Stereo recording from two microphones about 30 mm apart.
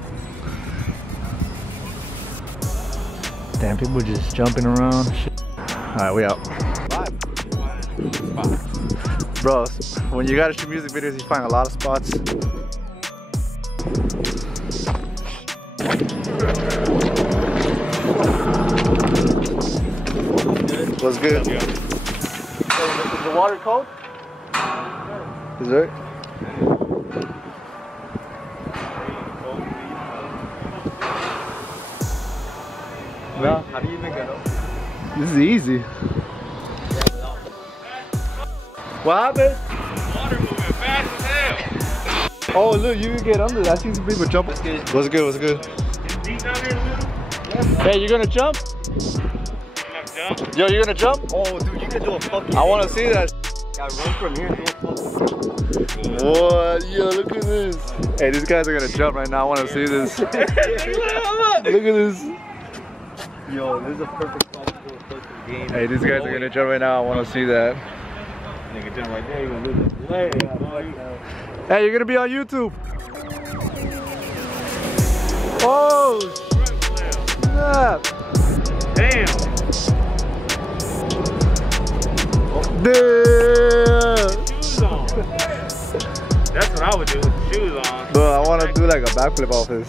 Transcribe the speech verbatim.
Damn, people just jumping around. Shit. All right, we out. Five. Bro, when you gotta shoot music videos, you find a lot of spots. What's good? Hey, is the water cold? Is it? No. How do you even get up? This is easy. What happened? Water moving fast as hell. Oh look, you can get under that. I see some people jumping. What's good? What's good? What's good? Hey, you gonna jump? Jump? Yo, you gonna jump? Oh, dude, you can do a fucking. I want to see that. I run from here and do a fucking. What? Yo, look at this. Hey, these guys are gonna jump right now. I want to see this. Look at this. Yo, this is a perfect spot to do a fucking game. Hey, these guys are gonna jump right now. I want to see that. Nigga, jump right there. You're gonna lose the play. Hey, you're gonna be on YouTube. Oh, snap. Damn. Damn. Shoes on. That's what I would do with the shoes on. Bro, I want to do like a backflip off this.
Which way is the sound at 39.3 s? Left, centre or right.
Centre.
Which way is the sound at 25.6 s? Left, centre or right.
Left.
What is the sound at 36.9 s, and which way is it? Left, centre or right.
Music, centre.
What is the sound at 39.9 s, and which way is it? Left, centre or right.
Music, centre.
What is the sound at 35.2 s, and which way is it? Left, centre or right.
Speech, left.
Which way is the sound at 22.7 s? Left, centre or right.
Left.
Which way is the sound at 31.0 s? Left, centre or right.
Centre.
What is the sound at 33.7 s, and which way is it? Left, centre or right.
Speech, left.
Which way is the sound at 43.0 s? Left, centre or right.
Centre.